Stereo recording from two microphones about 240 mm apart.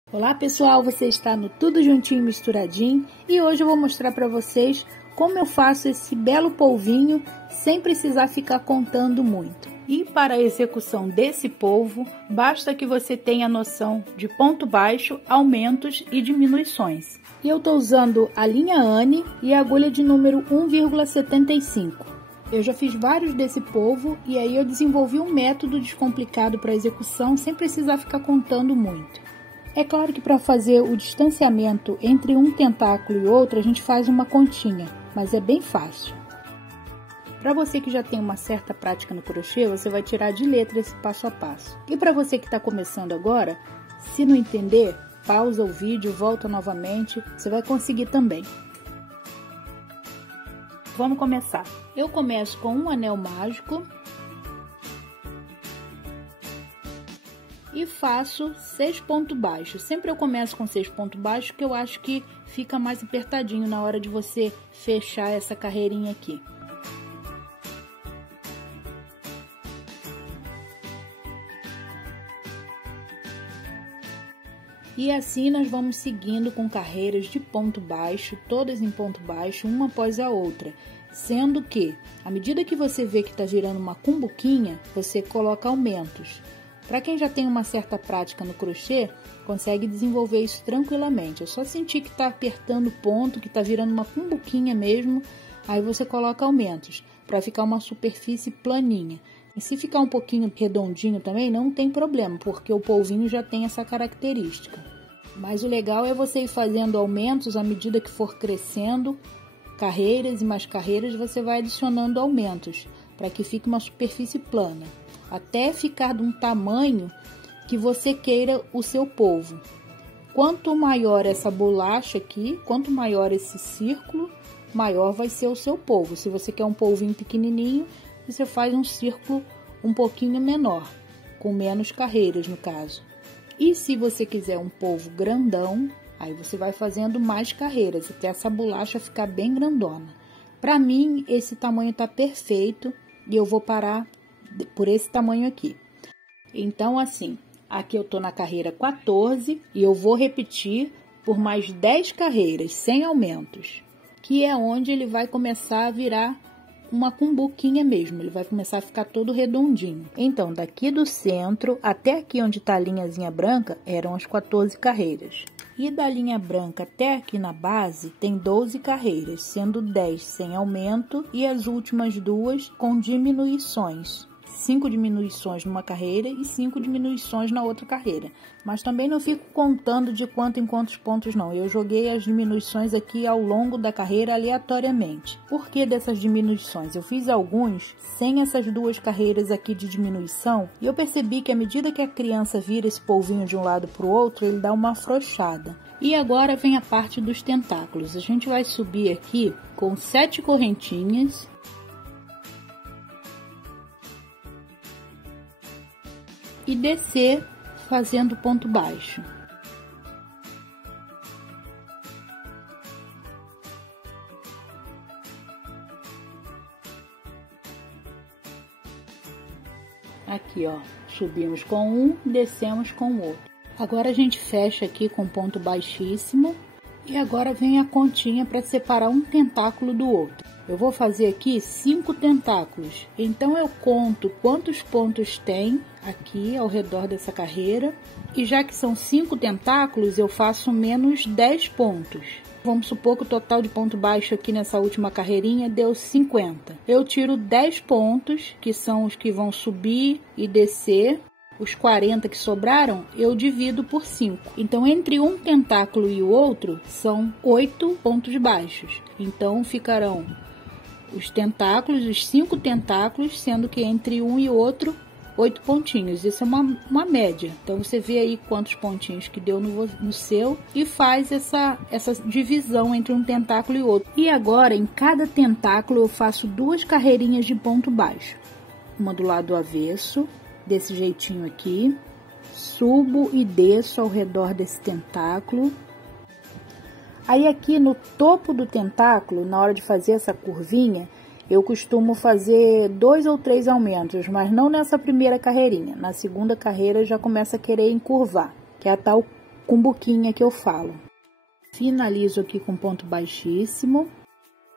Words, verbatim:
Olá pessoal, você está no Tudo Juntinho Misturadinho e hoje eu vou mostrar para vocês como eu faço esse belo polvinho sem precisar ficar contando muito. E para a execução desse polvo, basta que você tenha noção de ponto baixo, aumentos e diminuições. E eu estou usando a linha Anne e a agulha de número um vírgula setenta e cinco. Eu já fiz vários desse polvo e aí eu desenvolvi um método descomplicado para execução sem precisar ficar contando muito. É claro que para fazer o distanciamento entre um tentáculo e outro, a gente faz uma continha, mas é bem fácil. Para você que já tem uma certa prática no crochê, você vai tirar de letra esse passo a passo. E para você que está começando agora, se não entender, pausa o vídeo, volta novamente, você vai conseguir também. Vamos começar. Eu começo com um anel mágico e faço seis pontos baixos. Sempre eu começo com seis pontos baixos, que eu acho que fica mais apertadinho na hora de você fechar essa carreirinha aqui. E assim nós vamos seguindo com carreiras de ponto baixo, todas em ponto baixo, uma após a outra. Sendo que, à medida que você vê que está girando uma cumbuquinha, você coloca aumentos. Para quem já tem uma certa prática no crochê, consegue desenvolver isso tranquilamente. É só sentir que está apertando o ponto, que está virando uma cumbuquinha mesmo, aí você coloca aumentos, para ficar uma superfície planinha. E se ficar um pouquinho redondinho também, não tem problema, porque o polvinho já tem essa característica. Mas o legal é você ir fazendo aumentos à medida que for crescendo, carreiras e mais carreiras, você vai adicionando aumentos, para que fique uma superfície plana, até ficar de um tamanho que você queira o seu polvo. Quanto maior essa bolacha aqui, quanto maior esse círculo, maior vai ser o seu polvo. Se você quer um polvinho pequenininho, você faz um círculo um pouquinho menor, com menos carreiras no caso. E se você quiser um polvo grandão, aí você vai fazendo mais carreiras, até essa bolacha ficar bem grandona. Para mim, esse tamanho tá perfeito e eu vou parar por esse tamanho aqui. Então, assim, aqui eu tô na carreira quatorze e eu vou repetir por mais dez carreiras, sem aumentos, que é onde ele vai começar a virar uma cumbuquinha mesmo, ele vai começar a ficar todo redondinho. Então, daqui do centro até aqui onde tá a linhazinha branca, eram as quatorze carreiras. E da linha branca até aqui na base, tem doze carreiras, sendo dez sem aumento e as últimas duas com diminuições. cinco diminuições numa carreira e cinco diminuições na outra carreira. Mas também não fico contando de quanto em quantos pontos não. Eu joguei as diminuições aqui ao longo da carreira aleatoriamente. Por que dessas diminuições? Eu fiz alguns sem essas duas carreiras aqui de diminuição e eu percebi que à medida que a criança vira esse polvinho de um lado para o outro, ele dá uma afrouxada. E agora vem a parte dos tentáculos. A gente vai subir aqui com sete correntinhas. E descer fazendo ponto baixo. Aqui, ó, subimos com um, descemos com o outro. Agora a gente fecha aqui com ponto baixíssimo. E agora vem a continha para separar um tentáculo do outro. Eu vou fazer aqui cinco tentáculos, então eu conto quantos pontos tem aqui ao redor dessa carreira. E já que são cinco tentáculos, eu faço menos dez pontos. Vamos supor que o total de ponto baixo aqui nessa última carreirinha deu cinquenta. Eu tiro dez pontos, que são os que vão subir e descer. Os quarenta que sobraram, eu divido por cinco. Então, entre um tentáculo e o outro, são oito pontos baixos. Então, ficarão os tentáculos, os cinco tentáculos, sendo que entre um e o outro, oito pontinhos. Isso é uma, uma média. Então, você vê aí quantos pontinhos que deu no, no seu e faz essa, essa divisão entre um tentáculo e outro. E agora, em cada tentáculo, eu faço duas carreirinhas de ponto baixo. Uma do lado avesso, desse jeitinho aqui, subo e desço ao redor desse tentáculo. Aí aqui no topo do tentáculo, na hora de fazer essa curvinha, eu costumo fazer dois ou três aumentos, mas não nessa primeira carreirinha. Na segunda carreira já começa a querer encurvar, que é a tal cumbuquinha que eu falo. Finalizo aqui com ponto baixíssimo.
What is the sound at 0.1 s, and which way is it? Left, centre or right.
A woman's voice, right.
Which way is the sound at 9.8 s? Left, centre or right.
Centre.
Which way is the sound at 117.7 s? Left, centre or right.
Centre.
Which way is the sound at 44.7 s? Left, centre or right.
Centre.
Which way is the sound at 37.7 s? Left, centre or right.
Centre.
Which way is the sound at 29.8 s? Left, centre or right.
Centre.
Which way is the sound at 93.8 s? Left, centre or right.
Right.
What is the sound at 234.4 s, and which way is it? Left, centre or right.
Speech, right.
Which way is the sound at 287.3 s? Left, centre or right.
Centre.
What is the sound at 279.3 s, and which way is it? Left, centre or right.
Speech, centre.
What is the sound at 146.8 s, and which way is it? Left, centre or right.
A woman's voice, right.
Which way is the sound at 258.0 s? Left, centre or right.
Right.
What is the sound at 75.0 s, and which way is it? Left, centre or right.
A woman's voice, right.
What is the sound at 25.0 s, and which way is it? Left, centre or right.
Speech, centre.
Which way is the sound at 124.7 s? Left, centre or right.
Right.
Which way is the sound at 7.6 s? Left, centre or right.
Centre.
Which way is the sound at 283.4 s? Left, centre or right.
Centre.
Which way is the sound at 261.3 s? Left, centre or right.
Right.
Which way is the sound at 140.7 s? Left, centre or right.
Right.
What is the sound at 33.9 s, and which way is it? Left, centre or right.
Speech, centre.